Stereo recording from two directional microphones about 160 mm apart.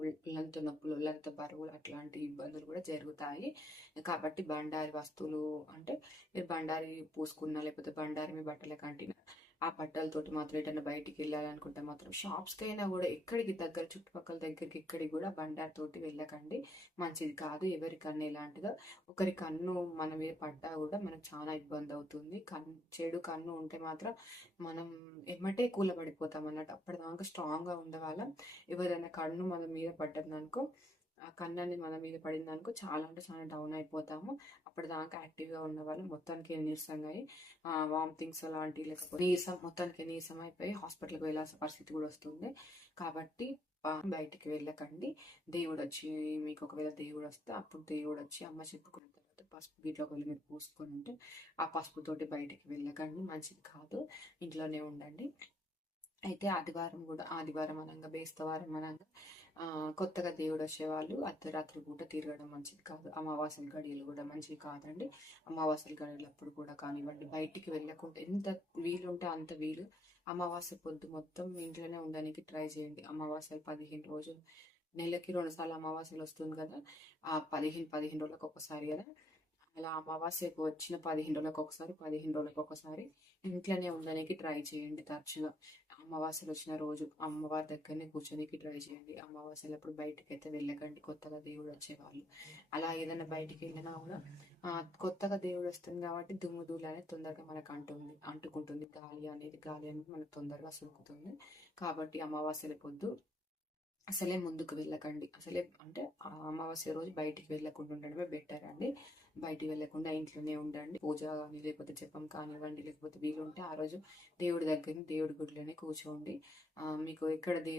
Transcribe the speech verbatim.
ఒళ్ళంత నొప్పులు, ఒళ్ళంత బరువులు అట్లాంటి ఇబ్బందులు కూడా జరుగుతాయి. కాబట్టి బండారి వస్తువులు అంటే మీరు బండారి పూసుకున్నా లేకపోతే బండారి మీ బట్టల కంటినా ఆ బట్టలతోటి మాత్రం ఎటన్నా బయటికి వెళ్ళాలనుకుంటే మాత్రం షాప్స్కి అయినా కూడా ఎక్కడికి దగ్గర చుట్టుపక్కల దగ్గరికి ఎక్కడికి కూడా బండారి తోటి వెళ్ళకండి, మంచిది కాదు. ఎవరి కన్ను ఎలాంటిదో ఒకరి కన్ను మన మీద పడ్డా కూడా మనకు చాలా ఇబ్బంది అవుతుంది. కన్ను చెడు కన్ను ఉంటే మాత్రం మనం ఎమ్మటే కూలబడిపోతాం అన్నట్టు. అప్పటిదాకా స్ట్రాంగ్గా ఉండేవాళ్ళం. ఎవరైనా కన్ను మన మీద పడ్డదనుకో, ఆ కన్ను మన మీద పడిందనుకో చాలా అంటే చాలా డౌన్ అయిపోతాము. అప్పటిదాకా యాక్టివ్గా ఉన్న వాళ్ళు మొత్తానికి నీరసంగా అయ్యి వామిటింగ్స్ అలాంటివి లేకపోతే నీరసం మొత్తానికి నీరసం అయిపోయి హాస్పిటల్కి వెళ్ళాల్సిన పరిస్థితి కూడా వస్తుంది. కాబట్టి బయటికి వెళ్ళకండి. దేవుడు వచ్చి మీకు ఒకవేళ దేవుడు వస్తే అప్పుడు దేవుడు వచ్చి అమ్మ చెప్పుకున్న తర్వాత పసుపు గిట్ల ఒకవేళ మీరు పూసుకొని ఉంటే ఆ పసుపుతోటి బయటికి వెళ్ళకండి, మంచిది కాదు. ఇంట్లోనే ఉండండి. అయితే ఆదివారం కూడా ఆదివారం అనగా బేస్తవారం అనగా కొత్తగా దేవుడు వచ్చేవాళ్ళు అర్ధరాత్రి పూట తిరగడం మంచిది కాదు. అమావాస్యల గడియలు కూడా మంచిది కాదండి. అమావాస్యల గడియలప్పుడు కూడా కానివ్వండి బయటికి వెళ్ళకుండా ఎంత వీలుంటే అంత వీలు అమావాస్య పొద్దు మొత్తం ఇంట్లోనే ఉండడానికి ట్రై చేయండి. అమావాస్యలు పదిహేను రోజులు, నెలకి రెండు సార్లు అమావాస్యలు వస్తుంది కదా, ఆ పదిహేను పదిహేను రోజులకు ఒకసారి కదా, అలా అమావాస్యకు వచ్చిన పదిహేను రోజులకు ఒకసారి పదిహేను రోజులకు ఒకసారి ఇంట్లోనే ఉండడానికి ట్రై చేయండి. తరచుగా అమావాస్యలు వచ్చిన రోజు అమ్మవారి దగ్గరనే కూర్చోనికి ట్రై చేయండి. అమావాస్యలప్పుడు బయటకు అయితే వెళ్ళకండి కొత్తగా దేవుడు వచ్చేవాళ్ళు. అలా ఏదైనా బయటికి వెళ్ళినా కూడా కొత్తగా దేవుడు వస్తుంది కాబట్టి దుమ్ము ధూళి అనేది తొందరగా మనకు అంటుంది అంటుకుంటుంది గాలి అనేది గాలి అనేది మనకు తొందరగా సోకుతుంది. కాబట్టి అమావాస్యల పొద్దు అసలే ముందుకు వెళ్ళకండి. అసలే అంటే ఆ అమావాస్య రోజు బయటికి వెళ్ళకుండా ఉండడమే బెటర్ అండి. బయటికి వెళ్ళకుండా ఇంట్లోనే ఉండండి. పూజ కానీ లేకపోతే జపం కానివ్వండి, లేకపోతే వీలుంటే ఆ రోజు దేవుడి దగ్గర దేవుడి గుడిలోనే కూర్చోండి. మీకు ఎక్కడ దేవుడు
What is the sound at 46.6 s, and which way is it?
Speech, 20° left (ahead or behind).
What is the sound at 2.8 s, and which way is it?
Speech, 20° left (ahead or behind).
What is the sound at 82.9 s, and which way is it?
Speech, 20° left (ahead or behind).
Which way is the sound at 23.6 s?
20° left (ahead or behind).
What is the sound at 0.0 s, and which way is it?
Speech, 20° left (ahead or behind).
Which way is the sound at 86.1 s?
20° left (ahead or behind).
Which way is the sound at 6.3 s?
20° left (ahead or behind).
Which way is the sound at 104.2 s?
25° left (ahead or behind).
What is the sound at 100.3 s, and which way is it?
Speech, 20° left (ahead or behind).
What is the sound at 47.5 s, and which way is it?
Speech, 20° left (ahead or behind).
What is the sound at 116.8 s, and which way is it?
Speech, 20° left (ahead or behind).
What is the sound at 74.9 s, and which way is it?
Speech, 20° left (ahead or behind).